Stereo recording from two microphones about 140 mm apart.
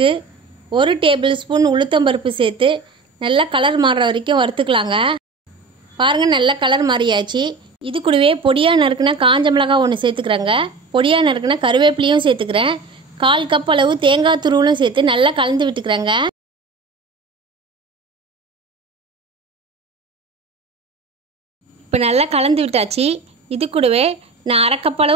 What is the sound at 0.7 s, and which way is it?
A woman's voice, 35° right (ahead or behind).